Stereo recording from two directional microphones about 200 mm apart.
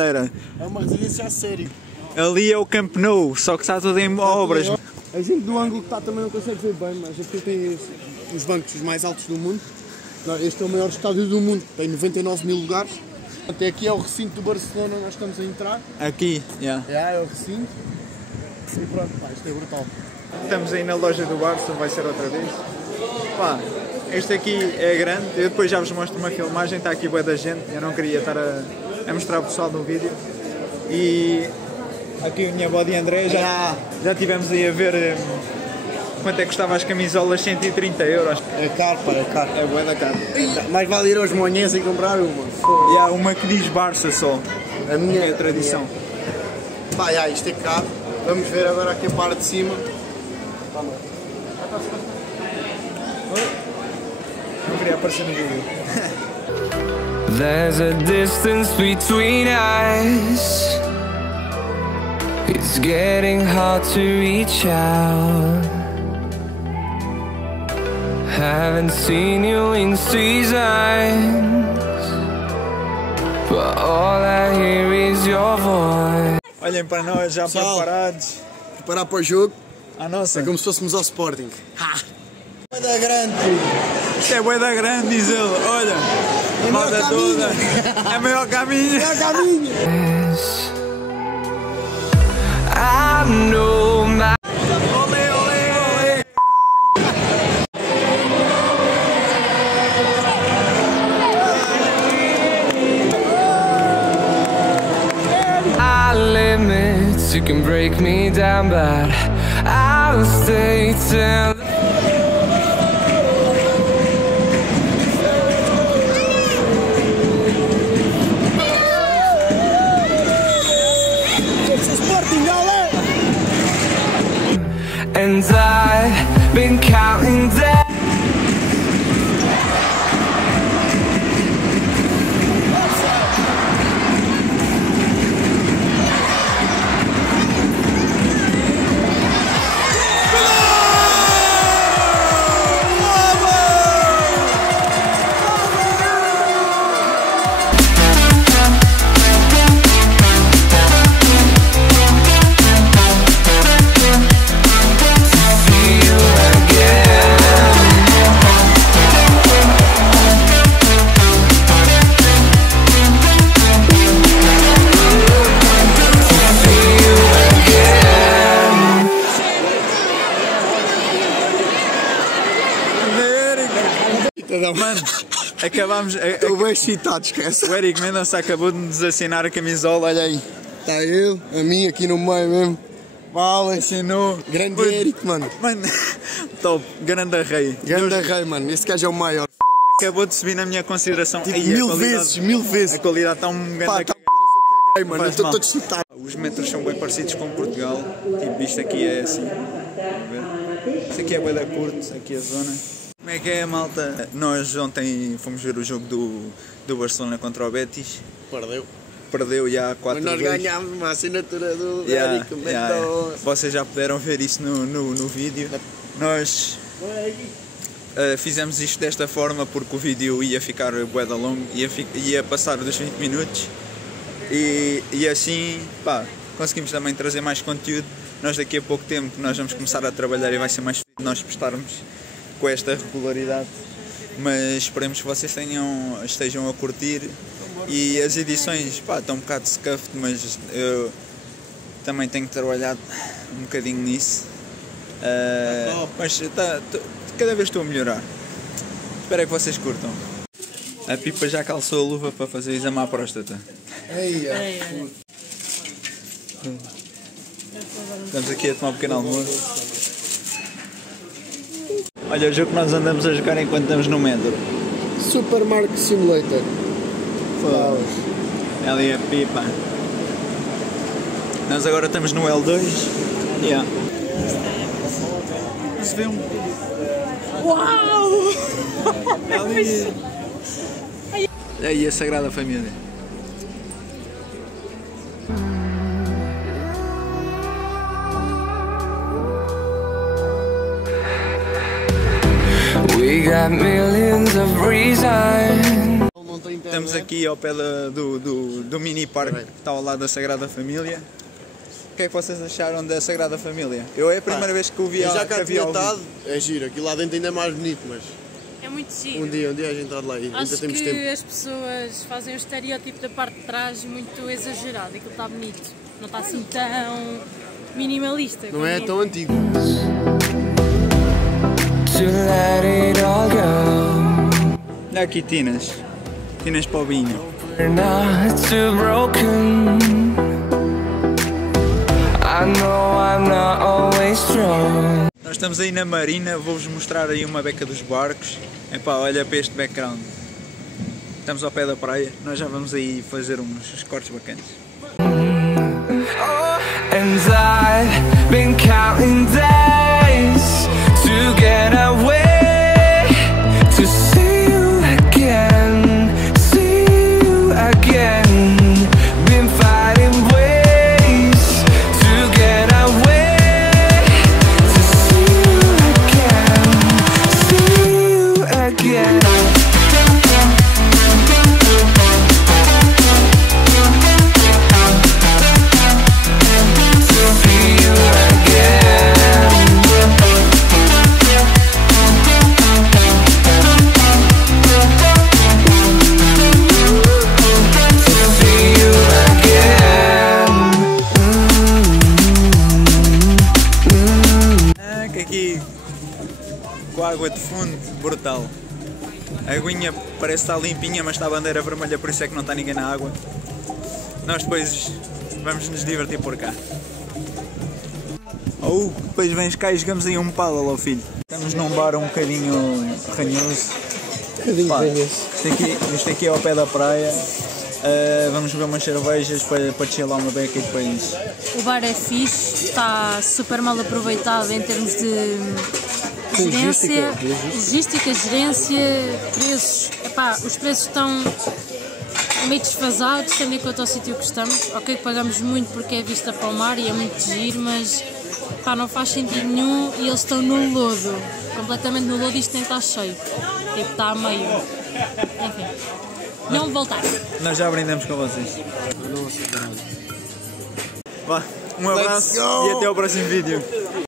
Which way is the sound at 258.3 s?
Centre (ahead or behind).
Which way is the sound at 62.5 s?
Centre (ahead or behind).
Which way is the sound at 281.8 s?
5° left (ahead or behind).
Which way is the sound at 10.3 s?
25° right (ahead or behind).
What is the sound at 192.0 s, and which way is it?
Speech, 20° right (ahead or behind).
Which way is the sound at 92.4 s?
Centre (ahead or behind).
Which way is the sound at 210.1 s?
25° right (ahead or behind).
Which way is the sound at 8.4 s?
40° right (ahead or behind).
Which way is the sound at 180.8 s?
60° right (ahead or behind).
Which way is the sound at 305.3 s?
Centre (ahead or behind).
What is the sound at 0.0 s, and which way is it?
Speech, 20° right (ahead or behind).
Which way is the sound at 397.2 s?
Centre (ahead or behind).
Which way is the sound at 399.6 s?
Centre (ahead or behind).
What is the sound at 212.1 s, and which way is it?
Speech, 10° left (ahead or behind).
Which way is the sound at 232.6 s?
Centre (ahead or behind).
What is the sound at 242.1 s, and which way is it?
Speech, centre (ahead or behind).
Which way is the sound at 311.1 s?
20° right (ahead or behind).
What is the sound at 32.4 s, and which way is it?
Speech, 40° left (ahead or behind).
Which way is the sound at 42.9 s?
15° left (ahead or behind).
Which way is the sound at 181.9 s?
10° right (ahead or behind).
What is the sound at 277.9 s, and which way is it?
Speech, 35° right (ahead or behind).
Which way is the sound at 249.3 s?
5° left (ahead or behind).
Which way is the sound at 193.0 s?
10° left (ahead or behind).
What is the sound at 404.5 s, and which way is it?
Speech, 5° right (ahead or behind).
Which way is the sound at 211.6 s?
20° right (ahead or behind).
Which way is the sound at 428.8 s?
10° right (ahead or behind).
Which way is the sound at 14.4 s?
50° right (ahead or behind).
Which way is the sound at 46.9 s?
Centre (ahead or behind).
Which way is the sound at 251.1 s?
Centre (ahead or behind).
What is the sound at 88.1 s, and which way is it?
A man's voice, 5° right (ahead or behind).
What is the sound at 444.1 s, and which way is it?
Speech, 20° left (ahead or behind).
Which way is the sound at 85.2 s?
5° left (ahead or behind).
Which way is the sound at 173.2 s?
20° right (ahead or behind).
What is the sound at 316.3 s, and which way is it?
Speech, 20° right (ahead or behind).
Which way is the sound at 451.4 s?
10° left (ahead or behind).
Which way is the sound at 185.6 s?
15° left (ahead or behind).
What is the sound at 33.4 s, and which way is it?
A man's voice, 10° right (ahead or behind).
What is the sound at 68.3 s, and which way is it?
Music, centre (ahead or behind).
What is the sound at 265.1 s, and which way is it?
Speech, 45° right (ahead or behind).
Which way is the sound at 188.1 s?
25° right (ahead or behind).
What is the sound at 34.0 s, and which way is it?
Speech, 15° left (ahead or behind).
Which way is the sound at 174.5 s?
35° right (ahead or behind).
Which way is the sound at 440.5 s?
20° left (ahead or behind).